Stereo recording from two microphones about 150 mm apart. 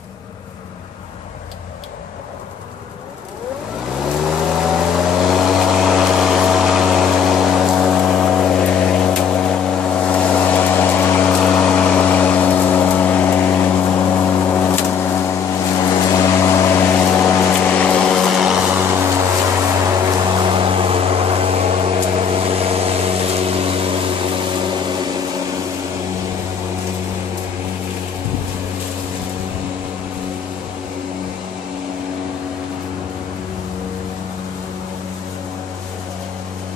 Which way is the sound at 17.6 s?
10° left (ahead or behind).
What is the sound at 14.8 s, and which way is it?
Vehicle, 20° left (ahead or behind).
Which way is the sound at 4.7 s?
Centre (ahead or behind).